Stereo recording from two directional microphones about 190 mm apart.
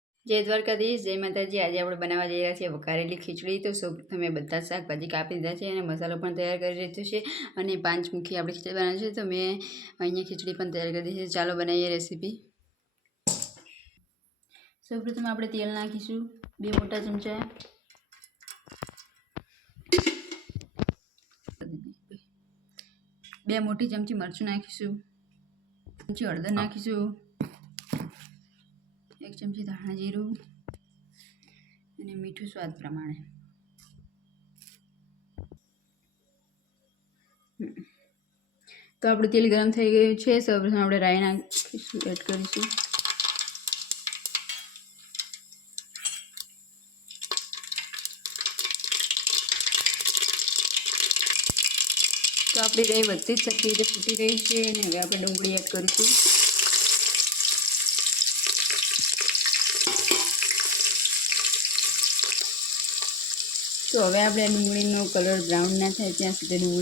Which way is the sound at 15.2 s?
10° right (ahead or behind).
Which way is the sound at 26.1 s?
55° right (ahead or behind).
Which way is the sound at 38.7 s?
55° left (ahead or behind).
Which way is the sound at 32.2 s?
55° right (ahead or behind).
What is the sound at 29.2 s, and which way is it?
Speech, 50° right (ahead or behind).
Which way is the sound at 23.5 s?
55° right (ahead or behind).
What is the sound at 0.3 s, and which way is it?
Speech, 35° right (ahead or behind).